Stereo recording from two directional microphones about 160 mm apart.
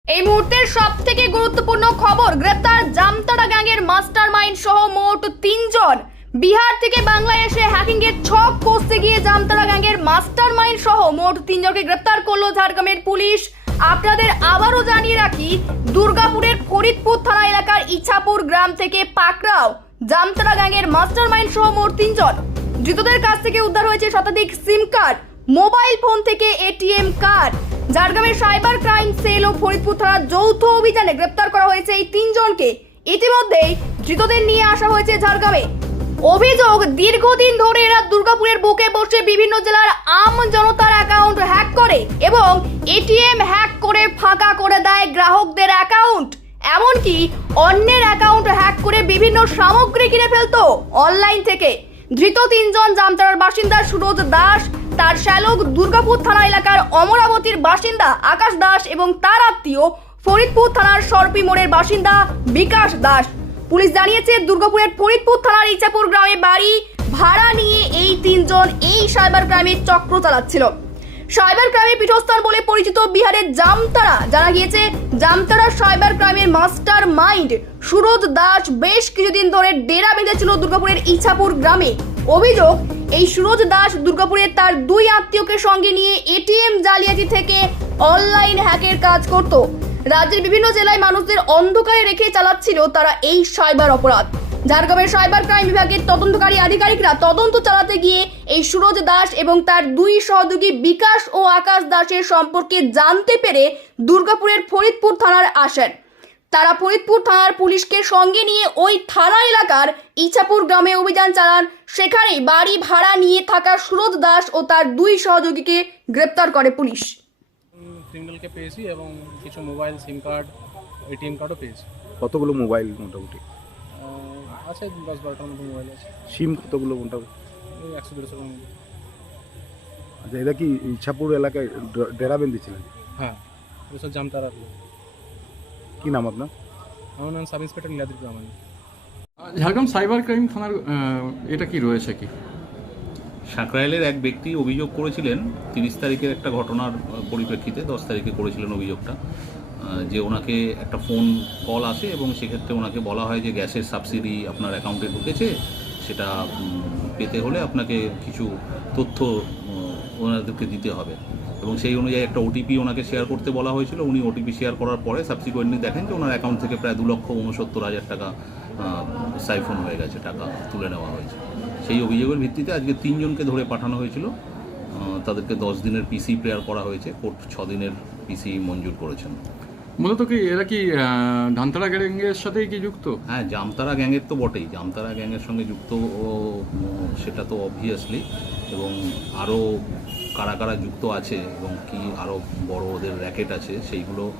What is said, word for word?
এই মুহূর্তের সবথেকে গুরুত্বপূর্ণ খবর, গ্রেপ্তার জামতারা গ্যাংয়ের মাস্টারমাইন্ড সহ মোট তিনজন। বিহার থেকে বাংলায় এসে হ্যাকিং এর ছক কষতে গিয়ে জামতারা গ্যাংয়ের মাস্টারমাইন্ড সহ মোট তিনজনকে গ্রেপ্তার করলো ঝাড়গ্রামের পুলিশ। আপনাদের আবারও জানিয়ে রাখি, দুর্গাপুরের ফরিদপুর থানা এলাকার ইছাপুর গ্রাম থেকে পাকড়াও জামতারা গ্যাংয়ের মাস্টারমাইন্ড সহ মোট তিনজন। ধৃতদের কাছ থেকে উদ্ধার হয়েছে শতাধিক সিম কার্ড, মোবাইল ফোন থেকে এটিএম কার্ড। ঝাড়গ্রামের সাইবার ক্রাইম সেল ও ফরিদপুর থানার যৌথ অভিযানে গ্রেপ্তার করা হয়েছে এই তিনজনকে। ইতিমধ্যেই ধৃতদের নিয়ে আসা হয়েছে ঝাড়গ্রামে। অভিযোগ, দীর্ঘদিন ধরে এরা দুর্গাপুরের বুকে বসে বিভিন্ন জেলার আম জনতার অ্যাকাউন্ট হ্যাক করে এবং এটিএম হ্যাক করে ফাঁকা করে দেয় গ্রাহকদের অ্যাকাউন্ট। এমনকি অন্যের অ্যাকাউন্ট হ্যাক করে বিভিন্ন সামগ্রী কিনে ফেলতো অনলাইন থেকে। ধৃত তিনজন জামতারার বাসিন্দা সুরজ দাস, তার শ্যালক দুর্গাপুর থানা এলাকার অমরাবতীর বাসিন্দা আকাশ দাস এবং তার আত্মীয় ফরিদপুর থানার সরপি মোড়ের বাসিন্দা বিকাশ দাস। পুলিশ জানিয়েছে, দুর্গাপুরের ফরিদপুর থানার ইছাপুর গ্রামে বাড়ি ভাড়া নিয়ে এই তিনজন এই সাইবার ক্রাইমের চক্র চালাচ্ছিল। সাইবার ক্রাইমের পীঠস্থান বলে পরিচিত বিহারের জামতারা। জানা গিয়েছে, Jamtara cyber ক্রাইমের master mind Suraj Das বেশ কিছুদিন ধরে ডেরা বেঁধেছিল দুর্গাপুরের ইছাপুর গ্রামে। অভিযোগ, এই সুরজ দাস দুর্গাপুরের তার দুই আত্মীয়কে সঙ্গে নিয়ে এটিএম জালিয়াতি থেকে অনলাইন হ্যাকের কাজ করত। রাজ্যের বিভিন্ন জেলায় মানুষদের অন্ধকারে রেখে চালাচ্ছিল তারা এই সাইবার অপরাধ। ঝাড়গ্রামের সাইবার ক্রাইম বিভাগের তদন্তকারী আধিকারিকরা তদন্ত চালাতে গিয়ে এই সুরজ দাস এবং তার দুই সহযোগী বিকাশ ও আকাশ দাসের সম্পর্কে জানতে পেরে দুর্গাপুরের ফরিদপুর থানার আসেন। তারা ফরিদপুর থানার পুলিশকে সঙ্গে নিয়ে ওই থানা এলাকার ইছাপুর গ্রামে অভিযান চালান। সেখানেই বাড়ি ভাড়া নিয়ে থাকা সুরজ দাস ও তার দুই সহযোগীকে গ্রেপ্তার করে পুলিশ। ক্রিমিনালকে পেয়েছি এবং কিছু মোবাইল, সিম কার্ড, এটিএম কার্ডও পেয়েছি। কতগুলো মোবাইল মোটামুটি আছে? দশ বারোটার মতো মোবাইল আছে। সিম কতগুলো মোটামুটি? একশো দেড়শো। আচ্ছা, এটা কি ইছাপুর এলাকায় ডেরা বেঁধেছিলেন? হ্যাঁ, এসব জামতারা। কি নাম আপনার? আমার নাম সাব ইন্সপেক্টর নীলাদ্রি প্রামাণিক। ঝাড়গ্রাম সাইবার ক্রাইম থানার এটা কি রয়েছে কি? সাঁকরাইলের এক ব্যক্তি অভিযোগ করেছিলেন তিরিশ তারিখের একটা ঘটনার পরিপ্রেক্ষিতে, দশ তারিখে করেছিলেন অভিযোগটা, যে ওনাকে একটা ফোন কল আসে এবং সেক্ষেত্রে ওনাকে বলা হয় যে গ্যাসের সাবসিডি আপনার অ্যাকাউন্টে ঢুকেছে, সেটা পেতে হলে আপনাকে কিছু তথ্য ওনাদেরকে দিতে হবে এবং সেই অনুযায়ী একটা ওটিপি ওনাকে শেয়ার করতে বলা হয়েছিল। উনি ওটিপি শেয়ার করার পরে সাবসিকুয়েন্টলি দেখেন যে ওনার অ্যাকাউন্ট থেকে প্রায় দু লক্ষ উনসত্তর হাজার টাকা সাইফোন হয়ে গেছে, টাকা তুলে নেওয়া হয়েছে। সেই অভিযোগের ভিত্তিতে আজকে তিনজনকে ধরে পাঠানো হয়েছিল। তাদেরকে দশ দিনের পিসি প্রেয়ার করা হয়েছে, কোর্ট ছ দিনের পিসি মঞ্জুর করেছেন। মূলত কি এরা কি জামতারা গ্যাংয়ের সাথেই কি যুক্ত? হ্যাঁ, জামতারা গ্যাংয়ের তো বটেই, জামতারা গ্যাংয়ের সঙ্গে যুক্ত সেটা তো অবভিয়াসলি, এবং আরও কারা কারা যুক্ত আছে এবং কি আরও বড় ওদের র্যাকেট আছে সেইগুলো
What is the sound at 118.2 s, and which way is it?
Speech, 50° right (ahead or behind).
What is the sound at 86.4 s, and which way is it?
A woman's voice, 20° right (ahead or behind).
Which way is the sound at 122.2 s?
10° right (ahead or behind).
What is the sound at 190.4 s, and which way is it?
Speech, 10° left (ahead or behind).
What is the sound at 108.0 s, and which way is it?
A woman's voice, 25° right (ahead or behind).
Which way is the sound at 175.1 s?
10° left (ahead or behind).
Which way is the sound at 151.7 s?
10° left (ahead or behind).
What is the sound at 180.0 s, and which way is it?
Speech, centre (ahead or behind).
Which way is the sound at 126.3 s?
10° right (ahead or behind).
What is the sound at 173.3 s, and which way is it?
Speech, 10° left (ahead or behind).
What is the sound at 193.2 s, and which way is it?
Speech, 10° left (ahead or behind).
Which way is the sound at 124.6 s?
45° right (ahead or behind).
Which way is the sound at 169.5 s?
10° left (ahead or behind).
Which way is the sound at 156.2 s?
10° left (ahead or behind).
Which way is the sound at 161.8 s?
10° left (ahead or behind).